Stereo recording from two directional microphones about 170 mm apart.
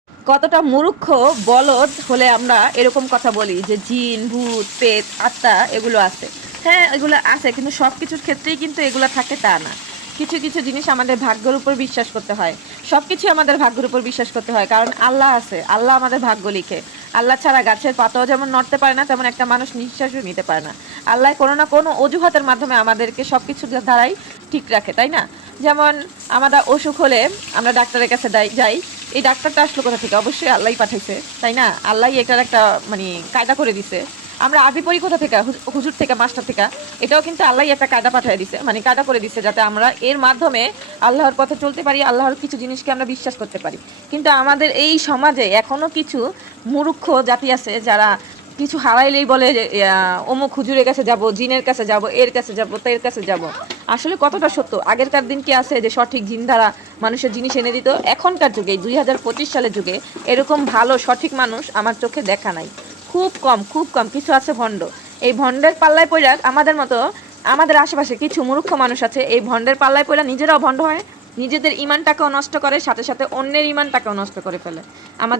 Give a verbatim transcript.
কতটা মূর্খ বলদ হলে আমরা এরকম কথা বলি যে জিন, ভূত, পেট, আত্মা এগুলো আছে। হ্যাঁ, এগুলো আছে, কিন্তু সব কিছুর ক্ষেত্রেই কিন্তু এগুলো থাকে তা না। কিছু কিছু জিনিস আমাদের ভাগ্যের উপর বিশ্বাস করতে হয়। সব কিছু আমাদের ভাগ্যের উপর বিশ্বাস করতে হয়, কারণ আল্লাহ আছে, আল্লাহ আমাদের ভাগ্য লিখে। আল্লাহ ছাড়া গাছের পাতাও যেমন নড়তে পারে না, তেমন একটা মানুষ নিঃশ্বাসও নিতে পারে না। আল্লাহ কোনো না কোনো অজুহাতের মাধ্যমে আমাদেরকে সব কিছু দ্বারাই ঠিক রাখে, তাই না? যেমন আমাদের অসুখ হলে আমরা ডাক্তারের কাছে যাই, এই ডাক্তারটা আসলো কোথা থেকে? অবশ্যই আল্লাহই পাঠাইছে, তাই না? আল্লাহই এটার একটা মানে কায়দা করে দিছে। আমরা আদি পড়ি কোথা থেকে? হুজুর থেকে, মাস্টার থেকে। এটাও কিন্তু আল্লাহই একটা কায়দা পাঠিয়ে দিছে, মানে কায়দা করে দিচ্ছে যাতে আমরা এর মাধ্যমে আল্লাহর পথে চলতে পারি, আল্লাহর কিছু জিনিসকে আমরা বিশ্বাস করতে পারি। কিন্তু আমাদের এই সমাজে এখনও কিছু মূর্খ জাতি আছে যারা কিছু হারাইলেই বলে অমুক হুজুরের কাছে যাব, জিনের কাছে যাব, এর কাছে যাব, তার কাছে যাব। আসলে কতটা সত্য? আগেরকার দিন কি আছে যে সঠিক জিন দ্বারা মানুষের জিনিস এনে দিত? এখনকার যুগে, দুই হাজার পঁচিশ সালের যুগে এরকম ভালো সঠিক মানুষ আমার চোখে দেখা নাই। খুব কম, খুব কম। কিছু আছে ভণ্ড। এই ভণ্ডের পাল্লায় পড়া আমাদের মতো আমাদের আশেপাশে কিছু মূর্খ মানুষ আছে, এই ভণ্ডের পাল্লায় পড়া নিজেরাও ভণ্ড হয়, নিজেদের ইমানটাকেও নষ্ট করে, সাথে সাথে অন্যের ইমানটাকেও নষ্ট করে ফেলে। আমাদের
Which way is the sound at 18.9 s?
40° right (ahead or behind).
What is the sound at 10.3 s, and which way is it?
Speech, 40° right (ahead or behind).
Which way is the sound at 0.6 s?
35° right (ahead or behind).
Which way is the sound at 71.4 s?
20° right (ahead or behind).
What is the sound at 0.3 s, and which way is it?
Speech, 45° right (ahead or behind).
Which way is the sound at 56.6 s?
20° right (ahead or behind).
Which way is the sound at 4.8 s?
45° right (ahead or behind).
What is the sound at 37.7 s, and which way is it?
Speech, 40° right (ahead or behind).